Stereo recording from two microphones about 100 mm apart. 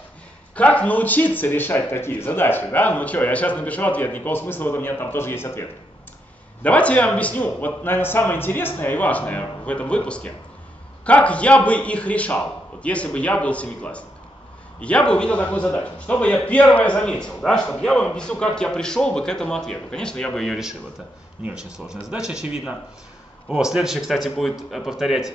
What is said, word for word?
Как научиться решать такие задачи? Да? Ну что, я сейчас напишу ответ, никакого смысла в этом нет, там тоже есть ответ. Давайте я вам объясню, вот, наверное, самое интересное и важное в этом выпуске, как я бы их решал, вот, если бы я был семиклассник. Я бы увидел такую задачу, чтобы я первое заметил, да, чтобы я вам объяснил, как я пришел бы к этому ответу. Конечно, я бы ее решил, это не очень сложная задача, очевидно. О, следующее, кстати, будет повторять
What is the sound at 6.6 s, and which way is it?
A man's voice, 15° left (ahead or behind).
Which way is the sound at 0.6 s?
15° left (ahead or behind).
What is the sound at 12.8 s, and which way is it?
A man's voice, 10° left (ahead or behind).